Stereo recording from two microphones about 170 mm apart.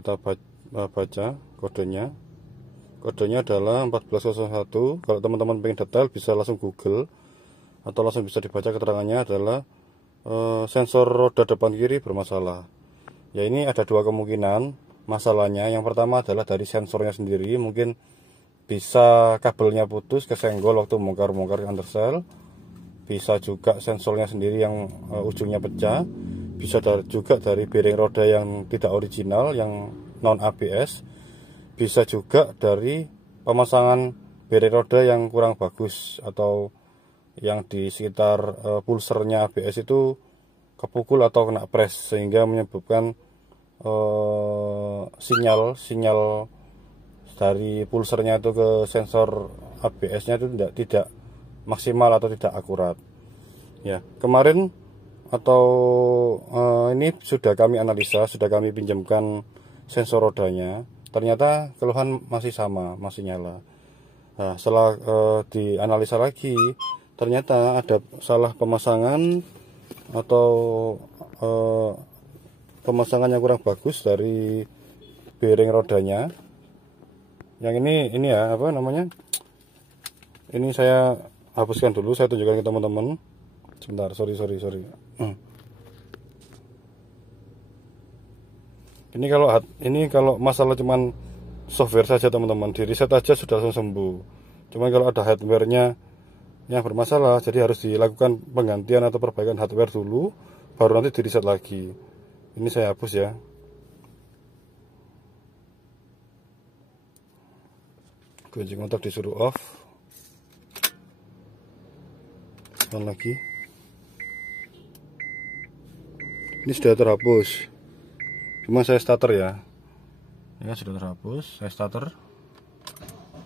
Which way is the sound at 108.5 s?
5° right (ahead or behind).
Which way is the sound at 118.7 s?
Centre (ahead or behind).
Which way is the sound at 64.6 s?
25° right (ahead or behind).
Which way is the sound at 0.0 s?
25° right (ahead or behind).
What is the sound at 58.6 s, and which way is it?
Speech, 35° right (ahead or behind).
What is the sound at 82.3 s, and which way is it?
A man's voice, 30° right (ahead or behind).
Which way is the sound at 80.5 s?
25° right (ahead or behind).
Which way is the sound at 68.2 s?
25° right (ahead or behind).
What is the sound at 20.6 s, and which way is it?
Speech, 25° right (ahead or behind).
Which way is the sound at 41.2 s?
25° right (ahead or behind).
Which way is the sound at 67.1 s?
40° right (ahead or behind).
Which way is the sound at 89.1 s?
10° right (ahead or behind).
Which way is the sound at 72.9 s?
40° right (ahead or behind).